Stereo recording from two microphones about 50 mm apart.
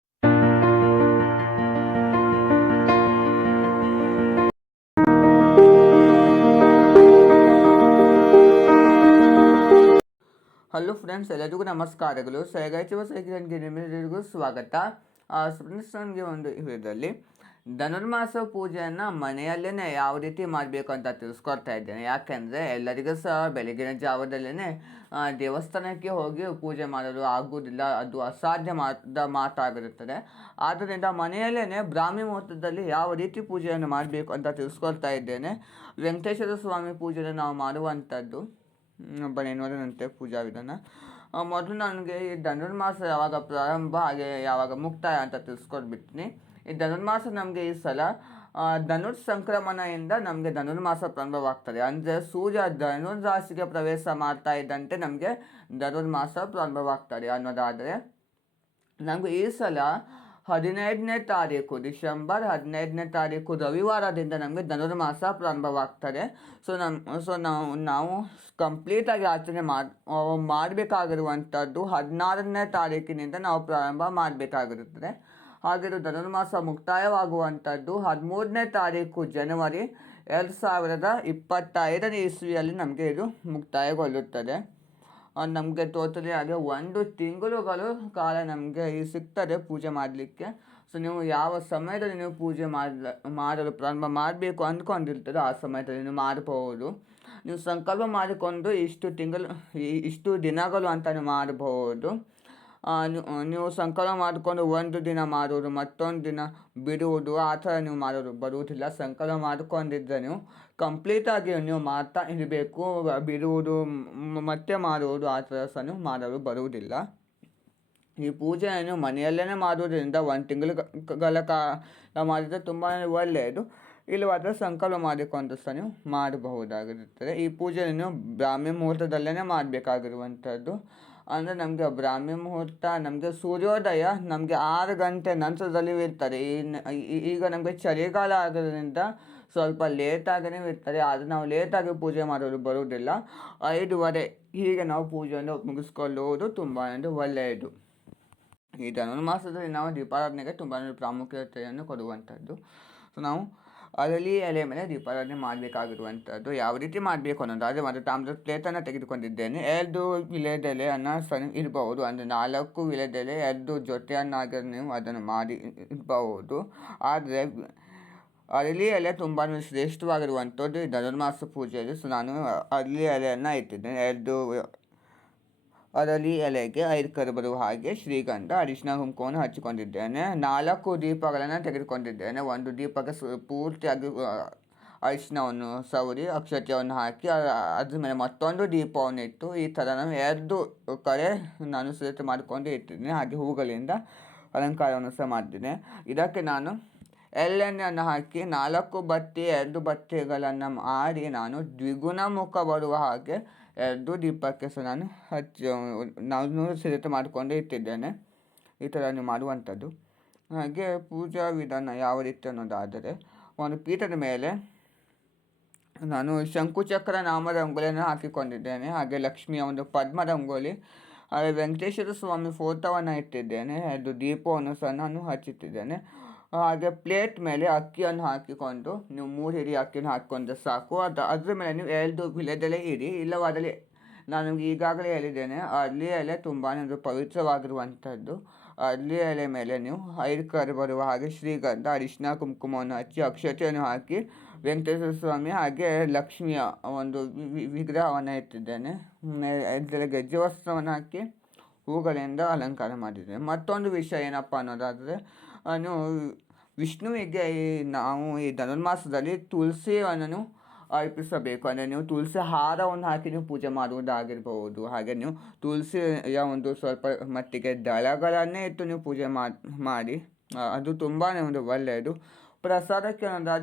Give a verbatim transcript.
Hello friends, ಎಲ್ಲರಿಗೂ ನಮಸ್ಕಾರಗಳು. ಸೈಗಾಯ್ತಿವ ಸೈಕಿಗೆ ನಿಮ್ಮೆಲ್ಲರಿಗೂ ಸ್ವಾಗತ. ಫ್ರೆಂಡ್ಸ್, ನನಗೆ ಒಂದು ವಿಡಿಯೋದಲ್ಲಿ ಧನುರ್ಮಾಸ ಪೂಜೆಯನ್ನು ಮನೆಯಲ್ಲೇ ಯಾವ ರೀತಿ ಮಾಡಬೇಕು ಅಂತ ತಿಳಿಸ್ಕೊಡ್ತಾ ಇದ್ದೇನೆ. ಯಾಕೆಂದರೆ ಎಲ್ಲರಿಗೂ ಸಹ ಬೆಳಗಿನ ಜಾವದಲ್ಲೇ ದೇವಸ್ಥಾನಕ್ಕೆ ಹೋಗಿ ಪೂಜೆ ಮಾಡಲು ಆಗುವುದಿಲ್ಲ, ಅದು ಅಸಾಧ್ಯ ಮಾದ ಮಾತಾಗಿರುತ್ತದೆ. ಆದ್ದರಿಂದ ಮನೆಯಲ್ಲೇ ಬ್ರಾಹ್ಮಿ ಮುಹೂರ್ತದಲ್ಲಿ ಯಾವ ರೀತಿ ಪೂಜೆಯನ್ನು ಮಾಡಬೇಕು ಅಂತ ತಿಳಿಸ್ಕೊಡ್ತಾ ಇದ್ದೇನೆ. ವೆಂಕಟೇಶ್ವರ ಸ್ವಾಮಿ ಪೂಜೆಯನ್ನು ನಾವು ಮಾಡುವಂಥದ್ದು. ಬನ್ನಿ ನೋಡೋಣಂತೆ ಪೂಜಾ ವಿಧಾನ. ಮೊದಲು ನನಗೆ ಈ ಧನುರ್ಮಾಸ ಯಾವಾಗ ಪ್ರಾರಂಭ ಹಾಗೆ ಯಾವಾಗ ಮುಕ್ತಾಯ ಅಂತ ತಿಳಿಸ್ಕೊಟ್ಬಿಡ್ತೀನಿ. ಈ ಧನುರ್ಮಾಸ ನಮಗೆ ಈ ಸಲ ಧನುರ್ ಸಂಕ್ರಮಣದಿಂದ ನಮಗೆ ಧನುರ್ಮಾಸ ಪ್ರಾರಂಭವಾಗ್ತದೆ. ಅಂದರೆ ಸೂರ್ಯ ಧನುರ್ ರಾಶಿಗೆ ಪ್ರವೇಶ ಮಾಡ್ತಾ ಇದ್ದಂತೆ ನಮಗೆ ಧನುರ್ಮಾಸ ಪ್ರಾರಂಭವಾಗ್ತದೆ ಅನ್ನೋದಾದರೆ, ನಮಗೆ ಈ ಸಲ ಹದಿನೈದನೇ ತಾರೀಕು ಡಿಸೆಂಬರ್ ಹದಿನೈದನೇ ತಾರೀಕು ರವಿವಾರದಿಂದ ನಮಗೆ ಧನುರ್ಮಾಸ ಪ್ರಾರಂಭವಾಗ್ತದೆ. ಸೊ ನಮ್ಮ ಸೊ ನಾವು ನಾವು ಕಂಪ್ಲೀಟಾಗಿ ಆಚರಣೆ ಮಾಡಿ ಮಾಡಬೇಕಾಗಿರುವಂಥದ್ದು ಹದಿನಾರನೇ ತಾರೀಕಿನಿಂದ ನಾವು ಪ್ರಾರಂಭ ಮಾಡಬೇಕಾಗಿರುತ್ತದೆ. ಹಾಗೆ ಧನುರ್ಮಾಸ ಮುಕ್ತಾಯವಾಗುವಂಥದ್ದು ಹದಿಮೂರನೇ ತಾರೀಕು ಜನವರಿ ಎರಡು ಸಾವಿರದ ಇಪ್ಪತ್ತೈದನೇ ಇಸ್ವಿಯಲ್ಲಿ ನಮಗೆ ಇದು ಮುಕ್ತಾಯಗೊಳ್ಳುತ್ತದೆ. ನಮಗೆ ಟೋಟಲಿ ಹಾಗೆ ಒಂದು ತಿಂಗಳುಗಳು ಕಾಲ ನಮಗೆ ಈ ಸಿಗ್ತದೆ ಪೂಜೆ ಮಾಡಲಿಕ್ಕೆ. ಸೊ ನೀವು ಯಾವ ಸಮಯದಲ್ಲಿ ನೀವು ಪೂಜೆ ಮಾಡಲ ಮಾಡಲು ಪ್ರಾರಂಭ ಮಾಡಬೇಕು ಅಂದ್ಕೊಂಡಿರ್ತೀರೋ ಆ ಸಮಯದಲ್ಲಿ ನೀವು ಮಾಡಬಹುದು. ನೀವು ಸಂಕಲ್ಪ ಮಾಡಿಕೊಂಡು ಇಷ್ಟು ತಿಂಗಳು ಇಷ್ಟು ದಿನಗಳು ಅಂತ ನೀವು ಮಾಡಬಹುದು. ನೀವು ಸಂಕಲ್ಪ ಮಾಡಿಕೊಂಡು ಒಂದು ದಿನ ಮಾಡುವುದು ಮತ್ತೊಂದು ದಿನ ಬಿಡುವುದು ಆ ಥರ ನೀವು ಮಾಡೋದು ಬರುವುದಿಲ್ಲ. ಸಂಕಲ್ಪ ಮಾಡಿಕೊಂಡಿದ್ದರೆ ನೀವು ಕಂಪ್ಲೀಟಾಗಿ ನೀವು ಮಾಡ್ತಾ ಇರಬೇಕು. ಬಿಡುವುದು ಮತ್ತೆ ಮಾಡುವುದು ಆ ಥರ ಸಹ ನೀವು ಮಾಡಲು ಬರುವುದಿಲ್ಲ. ಈ ಪೂಜೆಯನ್ನು ಮನೆಯಲ್ಲೇ ಮಾಡುವುದರಿಂದ ಒಂದು ತಿಂಗಳುಗಳ ಕಾಲ ಮಾಡಿದರೆ ತುಂಬ ಒಳ್ಳೆಯದು. ಇಲ್ಲವಾದರೆ ಸಂಕಲ್ಪ ಮಾಡಿಕೊಂಡು ಸಹ ನೀವು ಮಾಡಬಹುದಾಗಿರುತ್ತದೆ. ಈ ಪೂಜೆಯನ್ನು ಬ್ರಾಹ್ಮಿ ಮುಹೂರ್ತದಲ್ಲೇ ಮಾಡಬೇಕಾಗಿರುವಂಥದ್ದು. ಅಂದರೆ ನಮಗೆ ಬ್ರಾಹ್ಮಿ ಮುಹೂರ್ತ ನಮಗೆ ಸೂರ್ಯೋದಯ ನಮಗೆ ಆರು ಗಂಟೆ ನಂತರದಲ್ಲಿ ಇರ್ತದೆ. ಈಗ ನಮಗೆ ಚಳಿಗಾಲ ಆಗೋದ್ರಿಂದ ಸ್ವಲ್ಪ ಲೇಟಾಗೇ ಇರ್ತದೆ. ಆದರೆ ನಾವು ಲೇಟಾಗಿ ಪೂಜೆ ಮಾಡೋದು ಬರುವುದಿಲ್ಲ. ಐದುವರೆ ಹೀಗೆ ನಾವು ಪೂಜೆಯನ್ನು ಮುಗಿಸ್ಕೊಳ್ಳುವುದು ತುಂಬ ಒಳ್ಳೆಯದು. ಈ ಧನುರ್ಮಾಸದಲ್ಲಿ ನಾವು ದೀಪಾರಾಧನೆಗೆ ತುಂಬ ಪ್ರಾಮುಖ್ಯತೆಯನ್ನು ಕೊಡುವಂಥದ್ದು. ಸೊ ನಾವು ಅದರಲ್ಲಿ ಎಲೆ ಮೇಲೆ ದೀಪಾರಾಧನೆ ಮಾಡಬೇಕಾಗಿರುವಂಥದ್ದು. ಯಾವ ರೀತಿ ಮಾಡಬೇಕು ಅನ್ನೋದಾದರೆ, ಮತ್ತು ತಾಮ್ರದ ಪ್ಲೇಟನ್ನು ತೆಗೆದುಕೊಂಡಿದ್ದೇನೆ. ಎರಡು ವಿಳೆದೆಲೆಯನ್ನು ಸಹ ಇರಬಹುದು. ಅಂದರೆ ನಾಲ್ಕು ವಿಳೆದೆಲೆ ಎರಡು ಜೊತೆಯನ್ನಾಗಿ ನೀವು ಅದನ್ನು ಮಾಡಿ ಇರಬಹುದು. ಆದರೆ ಅರಳಿ ಎಲೆ ತುಂಬ ಶ್ರೇಷ್ಠವಾಗಿರುವಂಥದ್ದು ಈ ಧನುರ್ಮಾಸ ಪೂಜೆಯಲ್ಲಿ. ಸೊ ನಾನು ಅರಳಿ ಎಲೆಯನ್ನು ಇಟ್ಟಿದ್ದೇನೆ. ಎರಡು ಅರಳಿ ಎಲೆಗೆ ಐದು ಕರು ಬರುವ ಹಾಗೆ ಶ್ರೀಗಂಧ ಅರಿಶಿನ ಕುಂಕುಮವನ್ನು ಹಚ್ಚಿಕೊಂಡಿದ್ದೇನೆ. ನಾಲ್ಕು ದೀಪಗಳನ್ನು ತೆಗೆದುಕೊಂಡಿದ್ದೇನೆ. ಒಂದು ದೀಪಕ್ಕೆ ಪೂರ್ತಿಯಾಗಿ ಅರಿಶಿನವನ್ನು ಸವರಿ ಅಕ್ಷತೆಯನ್ನು ಹಾಕಿ ಅದ್ರ ಮೇಲೆ ಮತ್ತೊಂದು ದೀಪವನ್ನು ಇಟ್ಟು ಈ ಥರ ನಾನು ಎರಡು ಕಡೆ ನಾನು ಸಿದ್ಧತೆ ಮಾಡಿಕೊಂಡು ಇಟ್ಟಿದ್ದೀನಿ. ಹಾಗೆ ಹೂಗಳಿಂದ ಅಲಂಕಾರವನ್ನು ಸಹ ಮಾಡಿದ್ದೀನಿ. ಇದಕ್ಕೆ ನಾನು ಎಳ್ಳೆಣ್ಣೆಯನ್ನು ಹಾಕಿ ನಾಲ್ಕು ಬತ್ತಿ ಎರಡು ಬತ್ತಿಗಳನ್ನು ಮಾಡಿ ನಾನು ದ್ವಿಗುಣ ಮುಖ ಬರುವ ಹಾಗೆ ಎರಡು ದೀಪಕ್ಕೆ ಸಹ ನಾನು ಹಚ್ಚಿ ನಾನು ಸಿದ್ಧತೆ ಮಾಡಿಕೊಂಡು ಇಟ್ಟಿದ್ದೇನೆ. ಈ ಥರ ನೀವು ಮಾಡುವಂಥದ್ದು. ಹಾಗೆ ಪೂಜಾ ವಿಧಾನ ಯಾವ ರೀತಿ ಅನ್ನೋದಾದರೆ, ಒಂದು ಪೀಠದ ಮೇಲೆ ನಾನು ಶಂಕುಚಕ್ರ ನಾಮದ ರಂಗೋಲಿಯನ್ನು ಹಾಕಿಕೊಂಡಿದ್ದೇನೆ. ಹಾಗೆ ಲಕ್ಷ್ಮಿಯ ಒಂದು ಪದ್ಮ ರಂಗೋಲಿ, ಹಾಗೆ ವೆಂಕಟೇಶ್ವರ ಸ್ವಾಮಿ ಫೋಟೋವನ್ನು ಇಟ್ಟಿದ್ದೇನೆ. ಎರಡು ದೀಪವನ್ನು ಸಹ ನಾನು ಹಚ್ಚಿಟ್ಟಿದ್ದೇನೆ. ಹಾಗೆ ಪ್ಲೇಟ್ ಮೇಲೆ ಅಕ್ಕಿಯನ್ನು ಹಾಕಿಕೊಂಡು ನೀವು ಮೂರು ಹಿಡಿ ಅಕ್ಕಿಯನ್ನು ಹಾಕಿಕೊಂಡ್ರೆ ಸಾಕು. ಅದು ಅದ್ರ ಮೇಲೆ ನೀವು ಎರಡು ವಿಳೆದೆಲೆ ಇಡಿ. ಇಲ್ಲವಾದಲ್ಲಿ ನಾನು ನಿಮಗೆ ಈಗಾಗಲೇ ಹೇಳಿದ್ದೇನೆ, ಅರಳಿ ಎಲೆ ತುಂಬಾ ಪವಿತ್ರವಾಗಿರುವಂಥದ್ದು. ಅರಳಿ ಎಲೆ ಮೇಲೆ ನೀವು ಐದು ಕರು ಬರುವ ಹಾಗೆ ಶ್ರೀಗಂಧ ಅರಿಶಿನ ಕುಂಕುಮವನ್ನು ಹಚ್ಚಿ ಅಕ್ಷತೆಯನ್ನು ಹಾಕಿ ವೆಂಕಟೇಶ್ವರ ಸ್ವಾಮಿ ಹಾಗೆ ಲಕ್ಷ್ಮಿಯ ಒಂದು ವಿಗ್ರಹವನ್ನು ಇಟ್ಟಿದ್ದೇನೆ. ಇದರಲ್ಲಿ ಗೆಜ್ಜೆ ವಸ್ತ್ರವನ್ನು ಹಾಕಿ ಹೂಗಳಿಂದ ಅಲಂಕಾರ ಮಾಡಿದ್ದೇನೆ. ಮತ್ತೊಂದು ವಿಷಯ ಏನಪ್ಪ ಅನ್ನೋದಾದರೆ, ನೀವು ವಿಷ್ಣುವಿಗೆ ಈ ನಾವು ಈ ಧನುರ್ಮಾಸದಲ್ಲಿ ತುಳಸಿಯನ್ನು ಅರ್ಪಿಸಬೇಕು. ಅಂದರೆ ನೀವು ತುಳಸಿ ಹಾರವನ್ನು ಹಾಕಿ ನೀವು ಪೂಜೆ ಮಾಡುವುದಾಗಿರ್ಬೋದು. ಹಾಗೆ ನೀವು ತುಳಸಿಯ ಒಂದು ಸ್ವಲ್ಪ ಮಟ್ಟಿಗೆ ದಳಗಳನ್ನೇ ಇಟ್ಟು ನೀವು ಪೂಜೆ ಮಾಡಿ ಅದು ತುಂಬಾ ಒಂದು ಒಳ್ಳೆಯದು. ಪ್ರಸಾದಕ್ಕೆ ಅನ್ನೋದಾದರೆ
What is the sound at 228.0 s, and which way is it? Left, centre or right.
Speech, right.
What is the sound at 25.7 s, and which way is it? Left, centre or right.
Speech, centre.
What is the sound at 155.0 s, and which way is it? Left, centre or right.
Speech, left.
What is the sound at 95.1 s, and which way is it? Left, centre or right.
Speech, centre.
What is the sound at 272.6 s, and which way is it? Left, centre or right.
Speech, left.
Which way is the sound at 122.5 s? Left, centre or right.
Centre.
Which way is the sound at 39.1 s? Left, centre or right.
Centre.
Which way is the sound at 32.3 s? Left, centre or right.
Left.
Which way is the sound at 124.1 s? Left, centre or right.
Left.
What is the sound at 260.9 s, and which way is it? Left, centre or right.
Speech, left.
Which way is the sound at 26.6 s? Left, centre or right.
Centre.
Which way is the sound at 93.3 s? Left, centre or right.
Centre.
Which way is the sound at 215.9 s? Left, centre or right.
Centre.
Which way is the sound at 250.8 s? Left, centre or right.
Right.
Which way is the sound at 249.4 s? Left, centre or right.
Right.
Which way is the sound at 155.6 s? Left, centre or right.
Left.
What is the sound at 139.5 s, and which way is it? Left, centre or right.
Speech, centre.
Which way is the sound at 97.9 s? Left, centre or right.
Left.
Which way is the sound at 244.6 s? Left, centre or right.
Right.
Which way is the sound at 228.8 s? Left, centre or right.
Left.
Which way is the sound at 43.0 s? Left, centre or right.
Centre.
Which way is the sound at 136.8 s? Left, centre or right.
Centre.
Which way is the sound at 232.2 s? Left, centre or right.
Centre.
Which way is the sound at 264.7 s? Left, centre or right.
Left.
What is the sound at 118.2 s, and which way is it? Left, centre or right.
Speech, left.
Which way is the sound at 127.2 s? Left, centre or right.
Centre.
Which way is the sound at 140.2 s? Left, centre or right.
Left.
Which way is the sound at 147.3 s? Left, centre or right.
Left.